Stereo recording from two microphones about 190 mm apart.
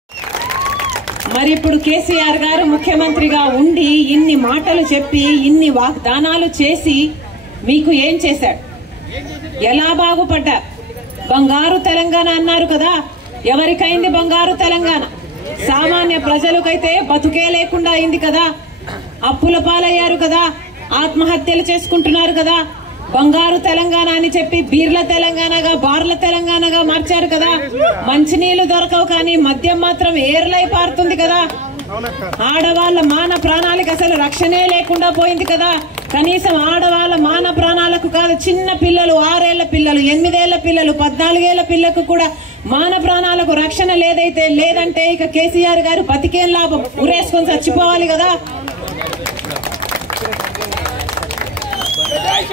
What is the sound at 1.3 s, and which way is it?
A woman's voice, 35° right (ahead or behind).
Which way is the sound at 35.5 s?
40° right (ahead or behind).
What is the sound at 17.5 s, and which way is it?
A woman's voice, 45° right (ahead or behind).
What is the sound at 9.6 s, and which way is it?
A woman's voice, 40° right (ahead or behind).